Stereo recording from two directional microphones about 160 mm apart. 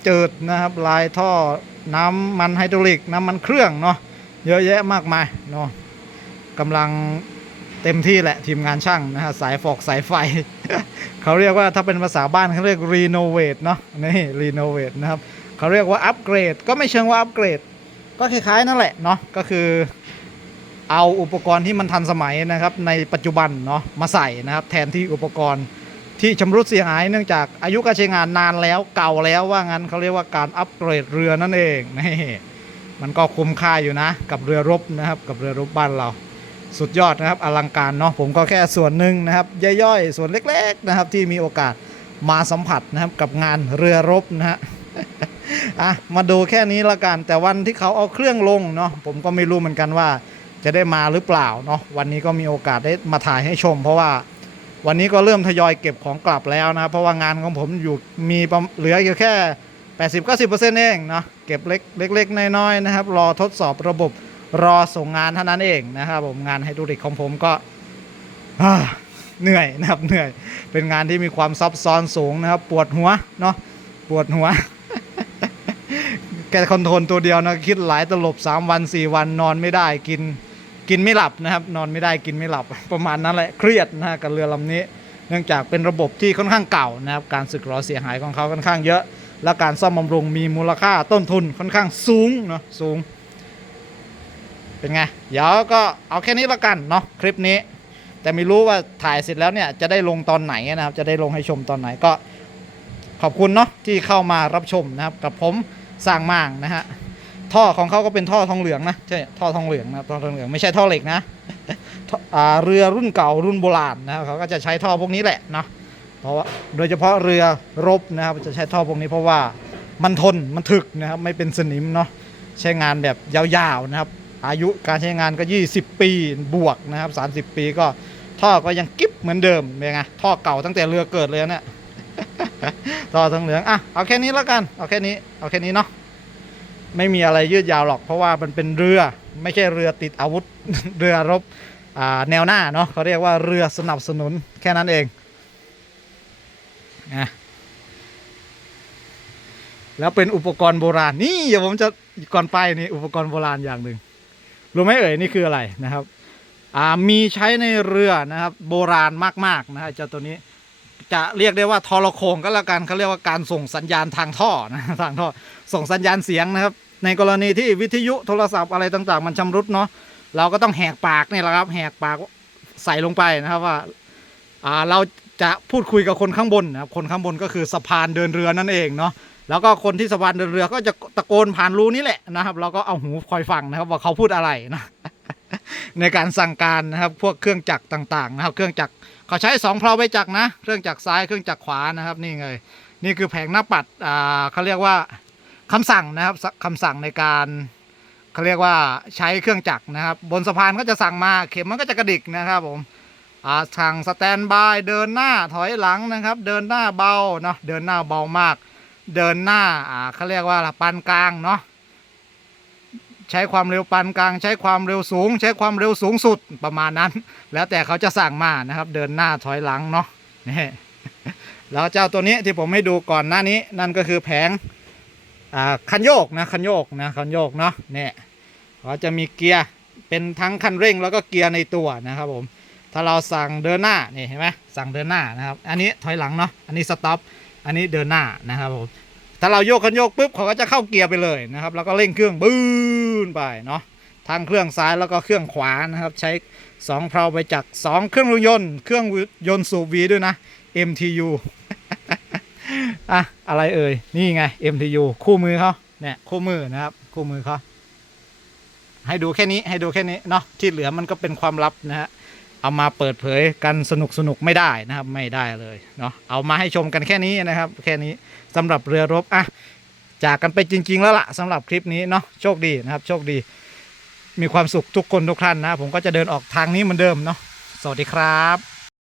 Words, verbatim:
จืดนะครับลายท่อน้ำมันไฮดรอลิกน้ำมันเครื่องเนาะเยอะแยะมากมายเนาะกำลังเต็มที่แหละทีมงานช่างนะฮะสายฟอกสายไฟ เขาเรียกว่าถ้าเป็นภาษาบ้านเขาเรียกรีโนเวทเนาะนี่รีโนเวทนะครับเขาเรียกว่าอัปเกรดก็ไม่เชิงว่าอัปเกรดก็คล้ายๆนั่นแหละเนาะก็คือเอาอุปกรณ์ที่มันทันสมัยนะครับในปัจจุบันเนาะมาใส่นะครับแทนที่อุปกรณ์ที่ชำรุดเสียหายเนื่องจากอายุการใช้งานนานแล้วเก่าแล้วว่างั้นเขาเรียกว่าการอัปเกรดเรือนั่นเองนี่มันก็คุ้มค่าอยู่นะกับเรือรบนะครับกับเรือรบบ้านเราสุดยอดนะครับอลังการเนาะผมก็แค่ส่วนหนึ่งนะครับย่อยๆส่วนเล็กๆนะครับที่มีโอกาสมาสัมผัสนะครับกับงานเรือรบนะฮะ อ่ะมาดูแค่นี้ละกันแต่วันที่เขาเอาเครื่องลงเนาะผมก็ไม่รู้เหมือนกันว่าจะได้มาหรือเปล่าเนาะวันนี้ก็มีโอกาสได้มาถ่ายให้ชมเพราะว่าวันนี้ก็เริ่มทยอยเก็บของกลับแล้วนะเพราะว่างานของผมอยู่มีเหลืออยู่แค่ แปดสิบถึงเก้าสิบเปอร์เซ็นต์ เองเนาะเก็บเล็กเล็กๆน้อยๆนะครับรอทดสอบระบบรอส่งงานเท่านั้นเองนะครับผมงานไฮดรอลิกของผมก็เหนื่อยนะครับเหนื่อยเป็นงานที่มีความซับซ้อนสูงนะครับปวดหัวเนาะปวดหัว แกคอนโทรลตัวเดียวนะคิดหลายตลบสามวันสี่วันนอนไม่ได้กินกินไม่หลับนะครับนอนไม่ได้กินไม่หลับประมาณนั้นแหละเครียดนะกับเรือลำนี้เนื่องจากเป็นระบบที่ค่อนข้างเก่านะครับการสึกหรอเสียหายของเขาค่อนข้างเยอะและการซ่อมบำรุงมีมูลค่าต้นทุนค่อนข้างสูงเนาะสูงเป็นไงเดี๋ยวก็เอาแค่นี้ละกันเนาะคลิปนี้แต่ไม่รู้ว่าถ่ายเสร็จแล้วเนี่ยจะได้ลงตอนไหนนะครับจะได้ลงให้ชมตอนไหนก็ขอบคุณเนาะที่เข้ามารับชมนะครับกับผมสร้างม่างนะฮะท่อของเขาก็เป็นท่อทองเหลืองนะใช่ท่อทองเหลืองนะท่อทองเหลืองไม่ใช่ท่อเหล็กนะ เรือรุ่นเก่ารุ่นโบราณนะครับเขาก็จะใช้ท่อพวกนี้แหละเนาะเพราะว่าโดยเฉพาะเรือรบนะครับจะใช้ท่อพวกนี้เพราะว่ามันทนมันถึกนะครับไม่เป็นสนิมเนาะใช้งานแบบยาวๆนะครับอายุการใช้งานก็ยี่สิบปีบวกนะครับสามสิบปีก็ท่อก็ยังกิ๊บเหมือนเดิมเป็นไงท่อเก่าตั้งแต่เรือเกิดเลยเนี่ย ท่อทองเหลืองอ่ะเอาแค่นี้แล้วกันเอาแค่นี้เอาแค่นี้เนาะไม่มีอะไรยืดยาวหรอกเพราะว่ามันเป็นเรือไม่ใช่เรือติดอาวุธ เรือรบอ่าแนวหน้าเนาะเขาเรียกว่าเรือสนับสนุนแค่นั้นเองนะแล้วเป็นอุปกรณ์โบราณนี่เดี๋ยวผมจะก่อนไปนี่อุปกรณ์โบราณอย่างหนึ่งรู้ไหมเอ่ยนี่คืออะไรนะครับอ่ามีใช้ในเรือนะครับโบราณมากๆนะฮะเจ้าตัวนี้จะเรียกได้ว่าทรโขงก็แล้วกันเขาเรียกว่าการส่งสัญญาณทางท่อนะทางท่อส่งสัญญาณเสียงนะครับในกรณีที่วิทยุโทรศัพท์อะไรต่างๆมันชำรุดเนาะเราก็ต้องแหกปากนี่แหละครับแหกปากใส่ลงไปนะครับว่าอ่าเราจะพูดคุยกับคนข้างบนนะครับคนข้างบนก็คือสะพานเดินเรือนั่นเองเนาะแล้วก็คนที่สะพานเดินเรือก็จะตะโกนผ่านรูนี้แหละนะครับเราก็เอาหูคอยฟังนะครับว่าเขาพูดอะไรนะในการสั่งการนะครับพวกเครื่องจักรต่างๆนะครับเครื่องจักรเขาใช้สองเพลาใบจักรนะเครื่องจักรซ้ายเครื่องจักรขวานะครับนี่ไงนี่คือแผงหน้าปัดอ่าเขาเรียกว่าคำสั่งนะครับคำสั่งในการเขาเรียกว่าใช้เครื่องจักรนะครับบนสะพานก็จะสั่งมาเข็มมันก็จะกระดิกนะครับผมอ่าสั่งสแตนบายเดินหน้าถอยหลังนะครับเดินหน้าเบาเนาะเดินหน้าเบามากเดินหน้าอ่าเขาเรียกว่าปานกลางเนาะใช้ความเร็วปานกลางใช้ความเร็วสูงใช้ความเร็วสูงสุดประมาณนั้นแล้วแต่เขาจะสั่งมานะครับเดินหน้าถอยหลังเนาะนี่แล้วเจ้าตัวนี้ที่ผมให้ดูก่อนหน้านี้นั่นก็คือแผงอ่าคันโยกนะคันโยกนะคันโยกเนาะเนี่ยเขาจะมีเกียร์เป็นทั้งคันเร่งแล้วก็เกียร์ในตัวนะครับผมถ้าเราสั่งเดินหน้านี่เห็นไหมสั่งเดินหน้านะครับอันนี้ถอยหลังเนาะอันนี้สต็อปอันนี้เดินหน้านะครับผมถ้าเราโยกคันโยกปุ๊บเขาก็จะเข้าเกียร์ไปเลยนะครับแล้วก็เร่งเครื่องบื้นไปเนาะทางเครื่องซ้ายแล้วก็เครื่องขวานะครับใช้สองเพลาไปจากสองเครื่องยนต์เครื่องยนต์สูบวีด้วยนะ เอ็ม ที ยู อ่ะอะไรเอ่ยนี่ไง เอ็ม ที ยู คู่มือเขาเนี่ยคู่มือนะครับคู่มือเขาให้ดูแค่นี้ให้ดูแค่นี้เนาะที่เหลือมันก็เป็นความลับนะฮะเอามาเปิดเผยกันสนุกสนุกไม่ได้นะครับไม่ได้เลยเนาะเอามาให้ชมกันแค่นี้นะครับแค่นี้สำหรับเรือรบอ่ะจากกันไปจริงๆแล้วล่ะสำหรับคลิปนี้เนาะโชคดีนะครับโชคดีมีความสุขทุกคนทุกท่านนะผมก็จะเดินออกทางนี้เหมือนเดิมเนาะสวัสดีครับ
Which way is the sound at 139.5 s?
10° left (ahead or behind).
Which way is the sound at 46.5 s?
20° right (ahead or behind).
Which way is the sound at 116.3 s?
15° left (ahead or behind).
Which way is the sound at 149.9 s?
10° left (ahead or behind).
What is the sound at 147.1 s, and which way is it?
Speech, 10° left (ahead or behind).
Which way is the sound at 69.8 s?
15° right (ahead or behind).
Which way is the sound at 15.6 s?
5° left (ahead or behind).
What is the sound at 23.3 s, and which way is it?
A man's voice, 5° right (ahead or behind).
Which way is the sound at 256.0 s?
Centre (ahead or behind).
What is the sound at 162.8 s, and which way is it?
Speech, centre (ahead or behind).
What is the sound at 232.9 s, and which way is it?
Speech, centre (ahead or behind).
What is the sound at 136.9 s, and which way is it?
Speech, 15° left (ahead or behind).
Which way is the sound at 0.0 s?
5° right (ahead or behind).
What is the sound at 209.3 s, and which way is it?
Speech, centre (ahead or behind).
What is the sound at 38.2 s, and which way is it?
A man's voice, 30° right (ahead or behind).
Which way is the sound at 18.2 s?
35° left (ahead or behind).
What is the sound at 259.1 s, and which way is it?
A man's voice, 10° right (ahead or behind).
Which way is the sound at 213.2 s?
5° left (ahead or behind).